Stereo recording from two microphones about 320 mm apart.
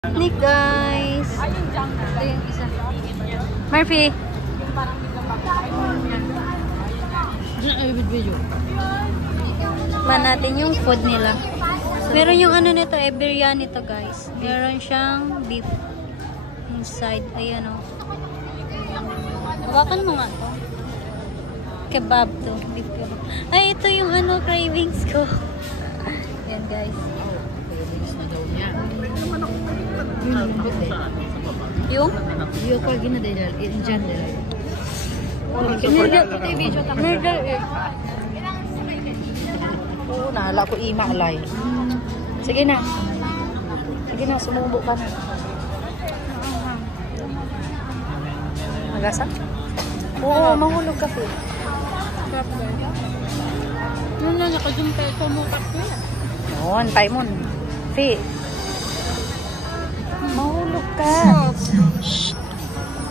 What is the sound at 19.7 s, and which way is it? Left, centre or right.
Speech, centre.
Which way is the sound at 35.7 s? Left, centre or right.
Left.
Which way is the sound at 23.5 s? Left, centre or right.
Centre.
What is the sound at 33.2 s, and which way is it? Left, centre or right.
Speech, left.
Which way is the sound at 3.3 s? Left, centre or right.
Centre.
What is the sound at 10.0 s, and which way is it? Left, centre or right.
Speech, centre.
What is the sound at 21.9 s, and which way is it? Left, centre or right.
Speech, centre.